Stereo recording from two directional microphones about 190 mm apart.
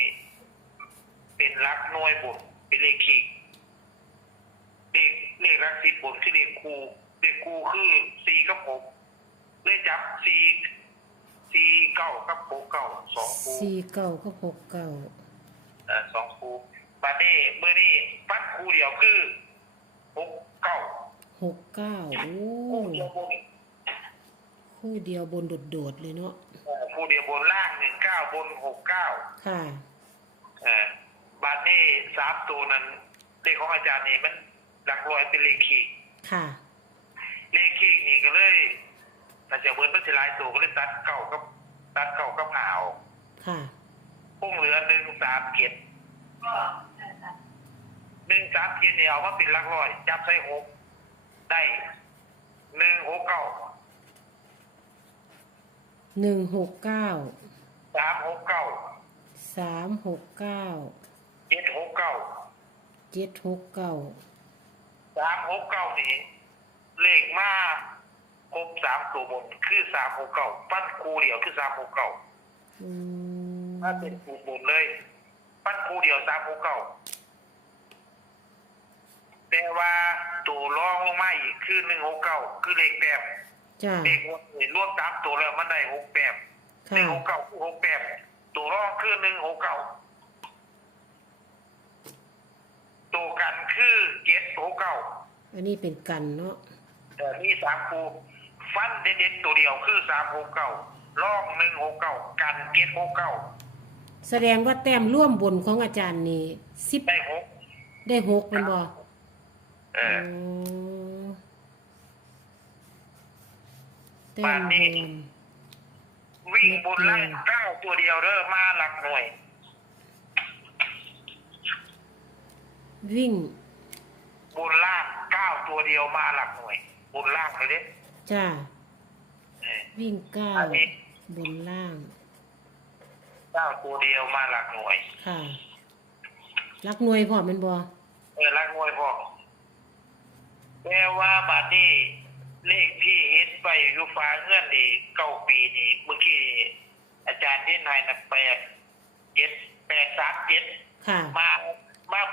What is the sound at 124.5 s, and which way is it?
Speech, 10° right (ahead or behind).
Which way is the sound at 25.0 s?
45° right (ahead or behind).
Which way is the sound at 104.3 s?
50° right (ahead or behind).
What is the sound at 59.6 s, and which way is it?
A woman's voice, 50° right (ahead or behind).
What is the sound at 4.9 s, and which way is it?
A man's voice, 10° right (ahead or behind).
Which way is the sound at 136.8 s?
55° right (ahead or behind).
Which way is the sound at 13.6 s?
55° right (ahead or behind).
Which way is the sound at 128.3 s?
65° right (ahead or behind).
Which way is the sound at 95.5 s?
55° right (ahead or behind).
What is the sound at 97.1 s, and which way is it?
A man's voice, 5° right (ahead or behind).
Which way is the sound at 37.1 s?
15° right (ahead or behind).